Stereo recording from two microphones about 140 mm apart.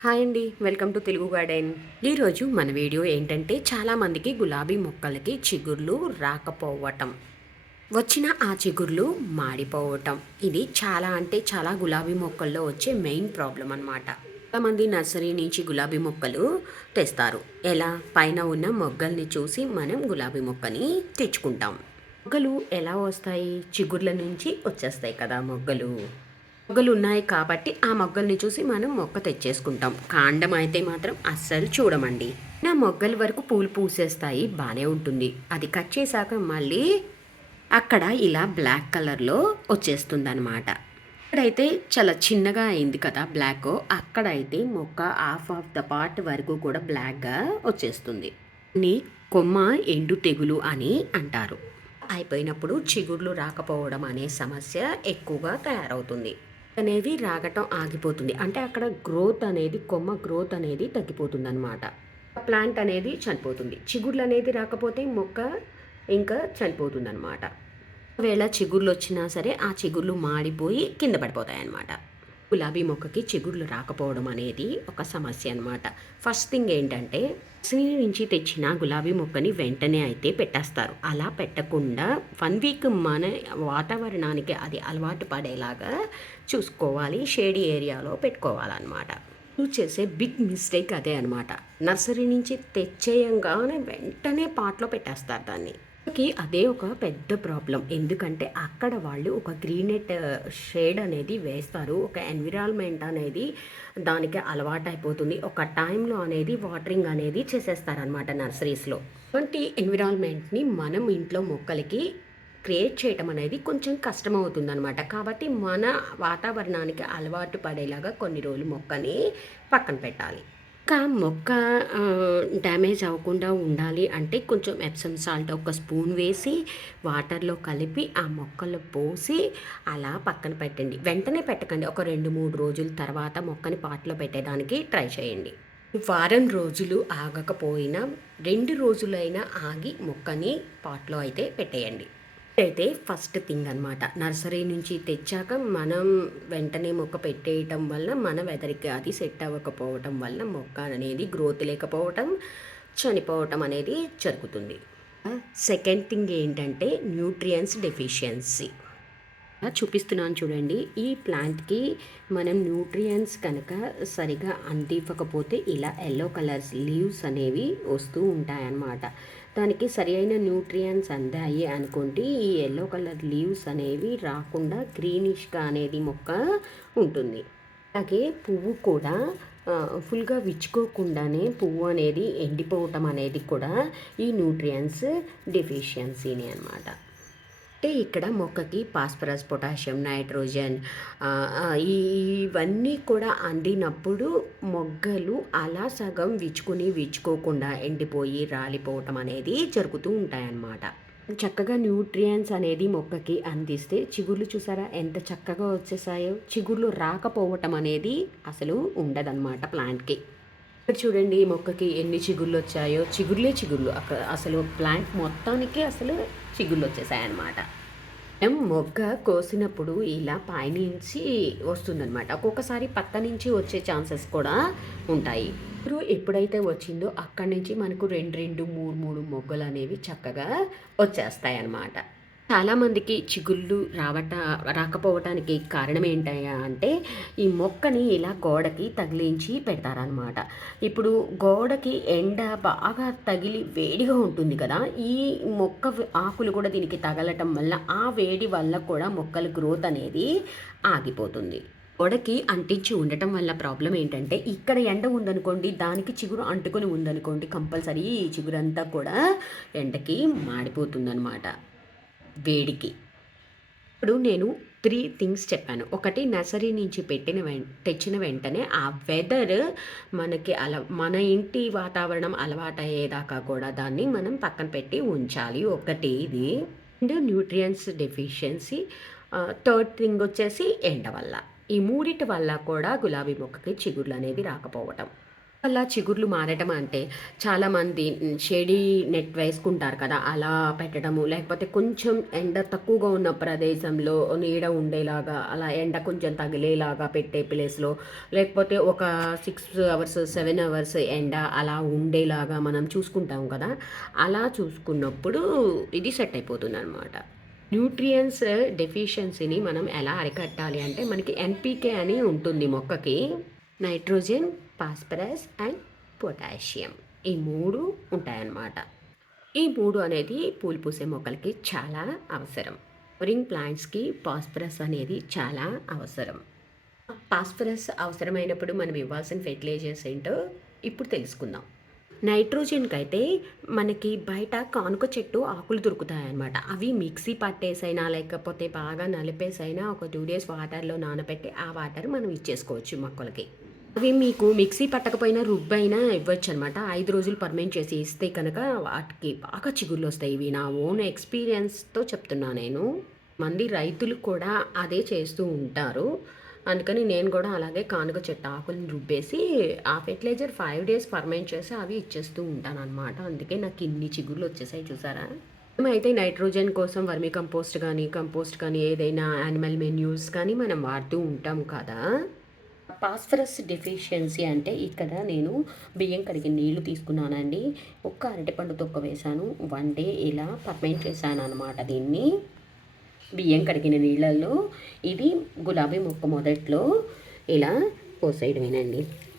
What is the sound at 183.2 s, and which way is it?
A woman's voice, 10° left (ahead or behind).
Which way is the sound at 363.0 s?
5° right (ahead or behind).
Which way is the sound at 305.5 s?
10° left (ahead or behind).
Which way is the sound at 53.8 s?
20° right (ahead or behind).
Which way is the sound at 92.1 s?
15° left (ahead or behind).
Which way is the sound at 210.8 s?
5° right (ahead or behind).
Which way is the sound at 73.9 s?
10° right (ahead or behind).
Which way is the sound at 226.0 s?
5° right (ahead or behind).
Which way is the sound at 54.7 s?
5° left (ahead or behind).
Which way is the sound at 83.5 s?
10° right (ahead or behind).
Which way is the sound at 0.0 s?
5° left (ahead or behind).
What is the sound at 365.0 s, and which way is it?
A woman's voice, 15° left (ahead or behind).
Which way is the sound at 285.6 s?
10° left (ahead or behind).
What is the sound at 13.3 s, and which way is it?
A woman's voice, 10° right (ahead or behind).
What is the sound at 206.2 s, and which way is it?
Speech, 10° left (ahead or behind).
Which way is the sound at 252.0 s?
15° left (ahead or behind).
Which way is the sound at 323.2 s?
10° left (ahead or behind).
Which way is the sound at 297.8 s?
10° left (ahead or behind).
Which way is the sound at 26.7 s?
10° left (ahead or behind).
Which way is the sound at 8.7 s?
5° right (ahead or behind).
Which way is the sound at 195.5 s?
10° left (ahead or behind).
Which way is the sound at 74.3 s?
5° left (ahead or behind).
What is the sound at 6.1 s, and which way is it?
Speech, 5° left (ahead or behind).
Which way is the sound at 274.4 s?
10° left (ahead or behind).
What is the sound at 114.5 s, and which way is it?
A woman's voice, 15° left (ahead or behind).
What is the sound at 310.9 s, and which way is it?
A woman's voice, centre (ahead or behind).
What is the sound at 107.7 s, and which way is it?
A woman's voice, centre (ahead or behind).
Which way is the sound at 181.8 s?
10° left (ahead or behind).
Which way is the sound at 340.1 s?
10° left (ahead or behind).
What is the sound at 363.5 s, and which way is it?
A woman's voice, 10° left (ahead or behind).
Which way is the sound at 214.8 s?
5° left (ahead or behind).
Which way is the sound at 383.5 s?
5° left (ahead or behind).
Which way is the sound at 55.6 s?
20° right (ahead or behind).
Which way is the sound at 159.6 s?
5° left (ahead or behind).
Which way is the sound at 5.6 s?
10° right (ahead or behind).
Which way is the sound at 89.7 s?
10° left (ahead or behind).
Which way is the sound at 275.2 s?
10° left (ahead or behind).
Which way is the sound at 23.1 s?
10° left (ahead or behind).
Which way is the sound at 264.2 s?
5° left (ahead or behind).